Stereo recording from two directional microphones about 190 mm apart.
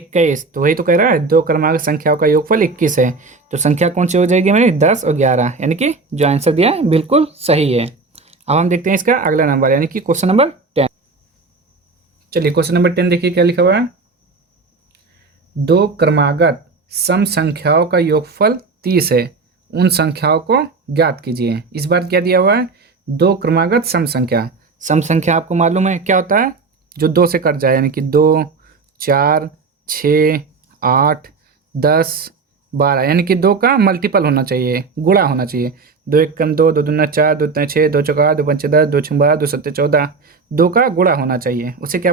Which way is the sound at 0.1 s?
40° right (ahead or behind).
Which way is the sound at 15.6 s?
60° right (ahead or behind).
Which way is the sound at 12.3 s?
55° right (ahead or behind).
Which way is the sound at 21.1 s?
55° right (ahead or behind).